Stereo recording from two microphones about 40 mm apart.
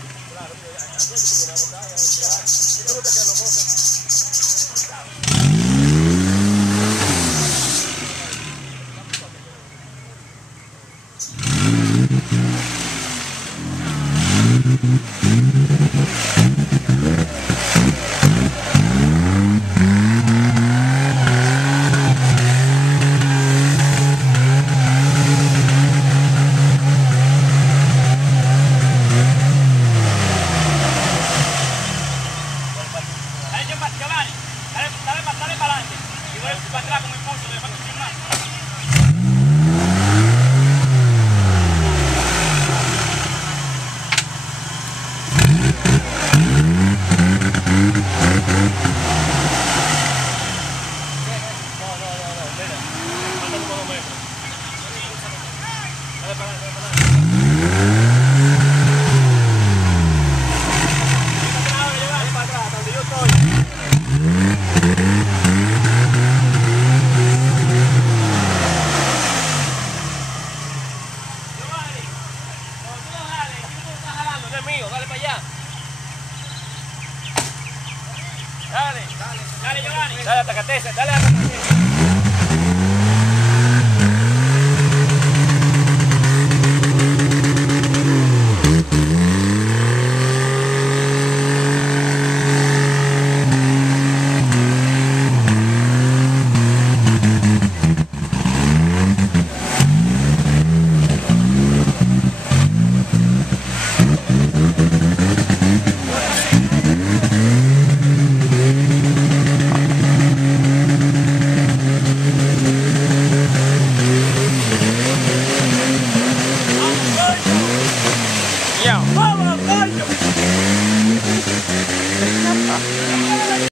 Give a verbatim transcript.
Claro, aquí hay una botella, ¿qué gusta que lo goce? Dale, dale, dale Giovanni, dale a Tacatesa, dale a Tacatesa.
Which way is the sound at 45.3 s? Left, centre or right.
Centre.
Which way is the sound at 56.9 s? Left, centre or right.
Centre.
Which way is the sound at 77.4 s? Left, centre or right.
Centre.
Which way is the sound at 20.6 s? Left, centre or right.
Centre.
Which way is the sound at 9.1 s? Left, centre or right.
Centre.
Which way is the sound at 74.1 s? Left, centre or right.
Centre.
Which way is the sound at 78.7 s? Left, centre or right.
Centre.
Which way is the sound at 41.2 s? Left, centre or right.
Centre.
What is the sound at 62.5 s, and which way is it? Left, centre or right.
Vehicle, centre.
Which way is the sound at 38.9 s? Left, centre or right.
Centre.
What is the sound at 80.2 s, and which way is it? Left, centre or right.
Vehicle, centre.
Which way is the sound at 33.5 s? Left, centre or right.
Centre.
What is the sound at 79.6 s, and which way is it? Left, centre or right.
Vehicle, left.